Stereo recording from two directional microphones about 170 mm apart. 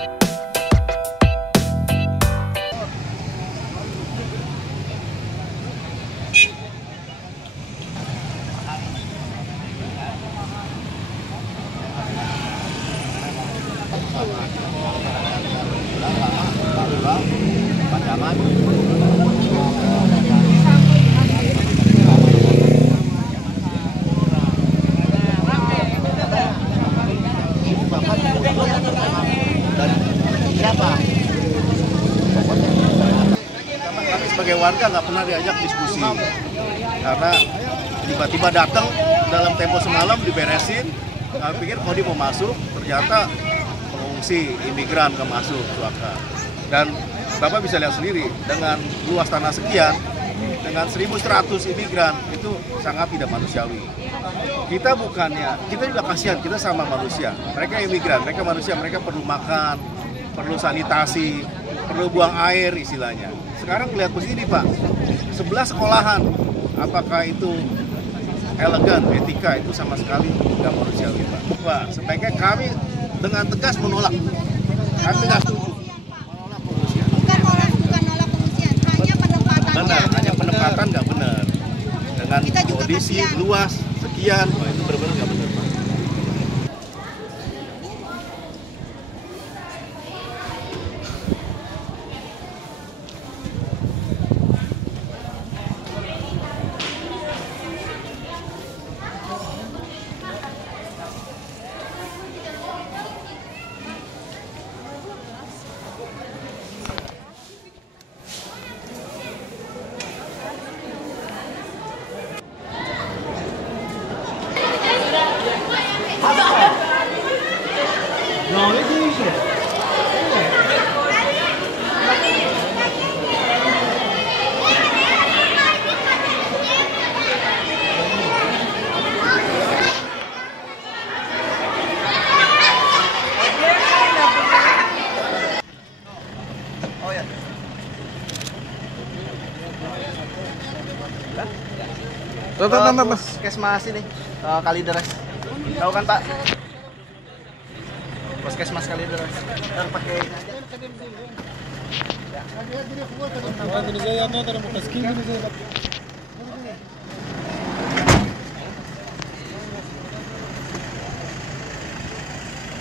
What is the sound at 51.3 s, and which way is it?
Speech, 10° right (ahead or behind).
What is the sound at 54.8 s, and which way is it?
Speech, 10° right (ahead or behind).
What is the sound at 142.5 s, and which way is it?
Speech, 15° right (ahead or behind).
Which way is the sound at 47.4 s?
5° right (ahead or behind).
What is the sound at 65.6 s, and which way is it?
Speech, 10° right (ahead or behind).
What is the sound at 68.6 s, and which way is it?
Speech, 10° right (ahead or behind).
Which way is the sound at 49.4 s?
5° right (ahead or behind).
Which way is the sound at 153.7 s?
30° right (ahead or behind).